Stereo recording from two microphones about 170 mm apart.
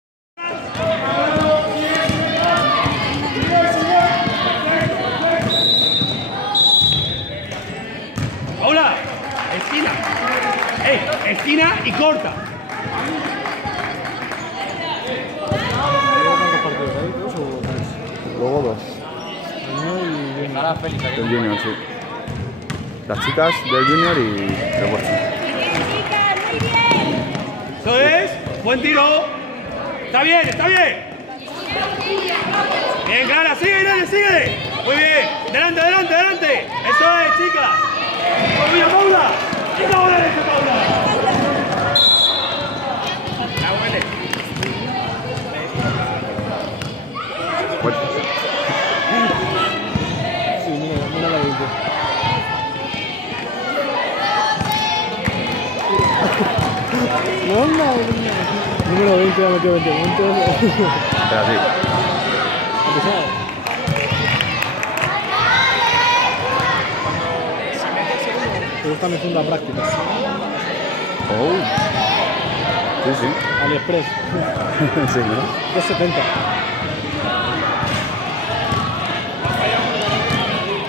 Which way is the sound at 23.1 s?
5° left (ahead or behind).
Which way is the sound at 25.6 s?
50° right (ahead or behind).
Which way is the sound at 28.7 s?
60° left (ahead or behind).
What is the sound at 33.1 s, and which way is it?
A man's voice, 60° left (ahead or behind).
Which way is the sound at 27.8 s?
60° left (ahead or behind).